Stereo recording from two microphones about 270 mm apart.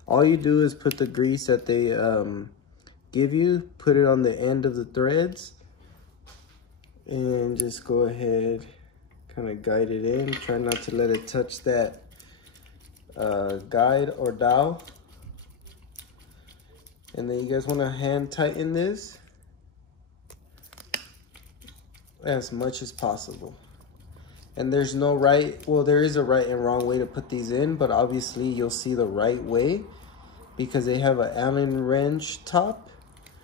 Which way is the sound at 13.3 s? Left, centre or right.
Centre.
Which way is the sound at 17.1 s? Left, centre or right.
Centre.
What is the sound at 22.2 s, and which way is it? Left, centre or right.
Speech, centre.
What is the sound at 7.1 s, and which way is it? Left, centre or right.
Speech, centre.